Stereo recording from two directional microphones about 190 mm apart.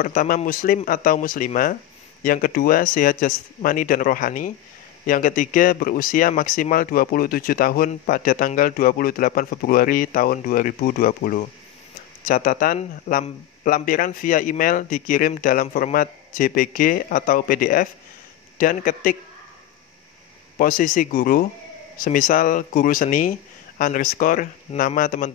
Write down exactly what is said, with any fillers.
Pertama, muslim atau muslimah. Yang kedua, sehat jasmani dan rohani. Yang ketiga, berusia maksimal dua puluh tujuh tahun pada tanggal dua puluh delapan Februari tahun dua ribu dua puluh. Catatan, lamp lampiran via email dikirim dalam format J P G atau P D F dan ketik posisi guru, semisal guru seni, underscore, nama teman-teman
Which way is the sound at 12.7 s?
45° left (ahead or behind).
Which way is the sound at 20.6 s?
45° left (ahead or behind).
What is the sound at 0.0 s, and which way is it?
Speech, 45° left (ahead or behind).